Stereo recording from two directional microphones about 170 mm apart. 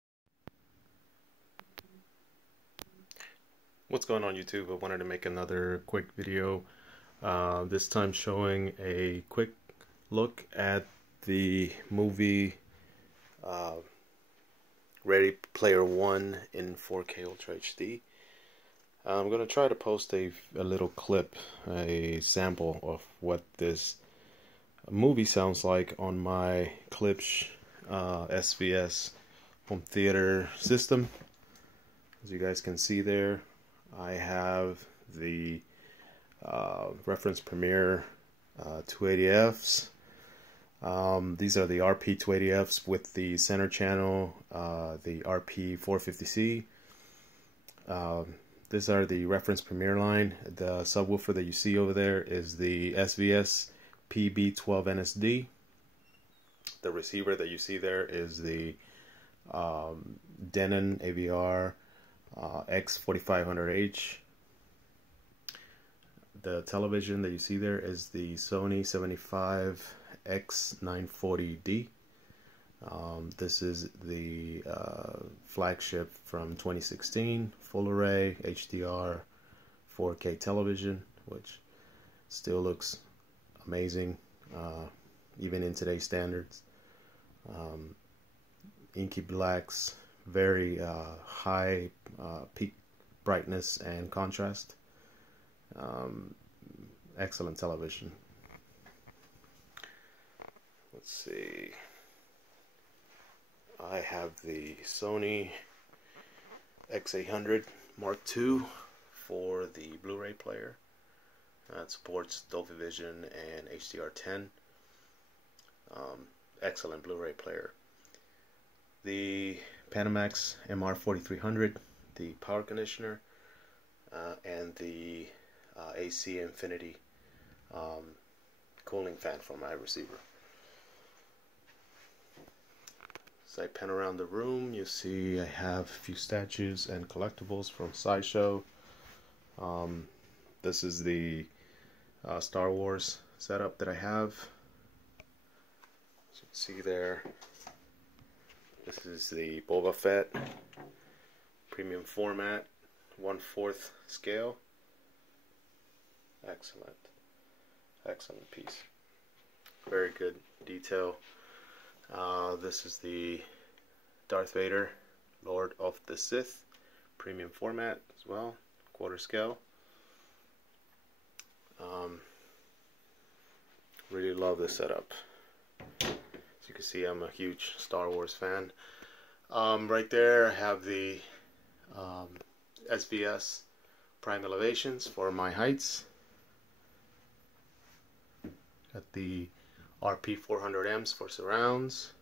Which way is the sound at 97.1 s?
15° right (ahead or behind).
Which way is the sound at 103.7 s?
15° right (ahead or behind).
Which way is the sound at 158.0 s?
Centre (ahead or behind).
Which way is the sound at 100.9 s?
10° right (ahead or behind).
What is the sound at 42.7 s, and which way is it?
Speech, 15° right (ahead or behind).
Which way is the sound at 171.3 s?
5° right (ahead or behind).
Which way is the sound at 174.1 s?
15° right (ahead or behind).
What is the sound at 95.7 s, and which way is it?
Speech, 15° right (ahead or behind).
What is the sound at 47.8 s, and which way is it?
Speech, 15° right (ahead or behind).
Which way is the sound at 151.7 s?
5° right (ahead or behind).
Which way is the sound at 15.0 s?
15° right (ahead or behind).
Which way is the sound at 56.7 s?
15° right (ahead or behind).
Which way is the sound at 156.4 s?
5° right (ahead or behind).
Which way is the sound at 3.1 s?
10° right (ahead or behind).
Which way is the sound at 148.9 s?
15° right (ahead or behind).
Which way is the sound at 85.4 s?
20° right (ahead or behind).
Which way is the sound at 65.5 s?
10° right (ahead or behind).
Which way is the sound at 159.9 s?
5° right (ahead or behind).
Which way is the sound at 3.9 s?
5° right (ahead or behind).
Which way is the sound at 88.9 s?
15° right (ahead or behind).